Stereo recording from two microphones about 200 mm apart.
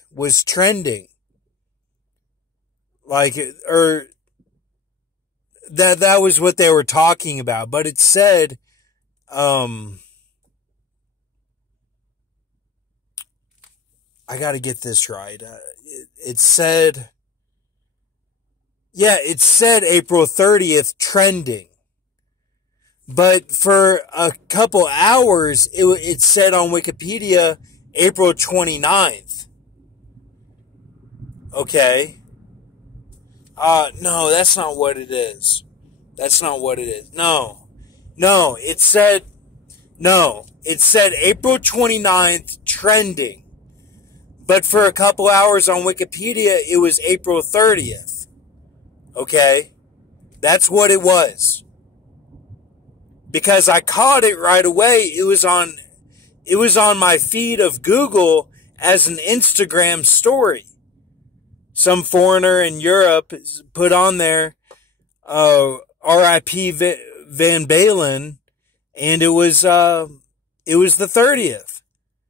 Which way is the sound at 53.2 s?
15° left (ahead or behind).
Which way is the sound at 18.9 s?
15° left (ahead or behind).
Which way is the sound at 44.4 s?
10° left (ahead or behind).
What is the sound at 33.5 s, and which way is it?
Speech, 20° left (ahead or behind).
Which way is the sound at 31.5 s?
20° left (ahead or behind).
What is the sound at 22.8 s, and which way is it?
Speech, 15° left (ahead or behind).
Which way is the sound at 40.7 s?
15° left (ahead or behind).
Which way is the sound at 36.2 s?
30° left (ahead or behind).